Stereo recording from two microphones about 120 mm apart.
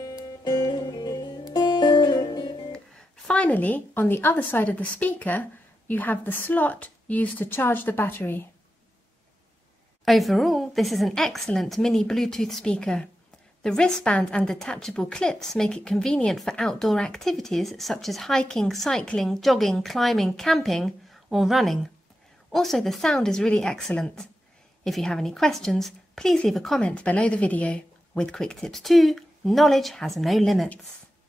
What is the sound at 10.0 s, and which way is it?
A woman's voice, centre (ahead or behind).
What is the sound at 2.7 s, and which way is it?
A woman's voice, 5° left (ahead or behind).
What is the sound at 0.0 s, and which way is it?
Music, 30° left (ahead or behind).